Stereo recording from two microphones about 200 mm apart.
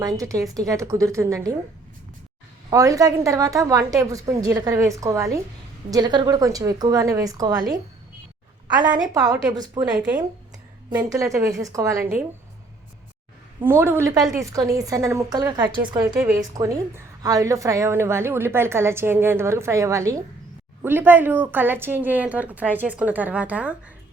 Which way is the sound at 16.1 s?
5° right (ahead or behind).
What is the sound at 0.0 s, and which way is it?
A woman's voice, 15° right (ahead or behind).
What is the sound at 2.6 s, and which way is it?
A woman's voice, 15° right (ahead or behind).